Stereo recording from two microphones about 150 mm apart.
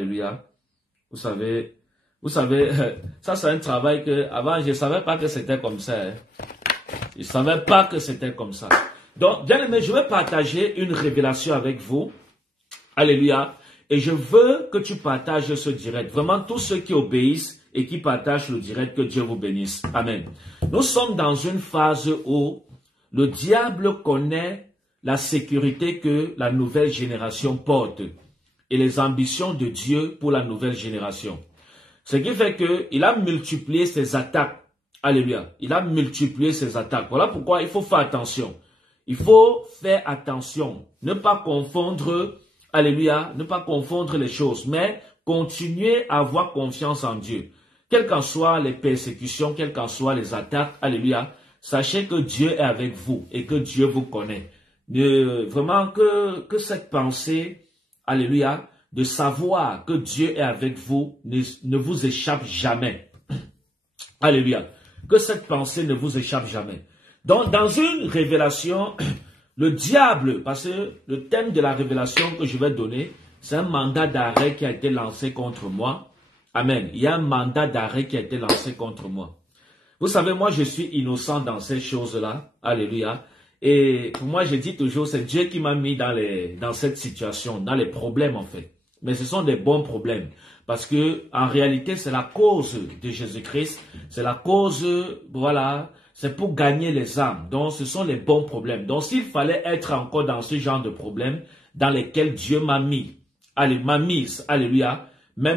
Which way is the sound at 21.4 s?
Centre (ahead or behind).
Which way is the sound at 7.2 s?
Centre (ahead or behind).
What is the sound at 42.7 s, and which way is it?
Speech, centre (ahead or behind).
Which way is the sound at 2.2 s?
5° left (ahead or behind).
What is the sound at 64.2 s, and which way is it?
Speech, 5° left (ahead or behind).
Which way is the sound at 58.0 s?
Centre (ahead or behind).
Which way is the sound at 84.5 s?
Centre (ahead or behind).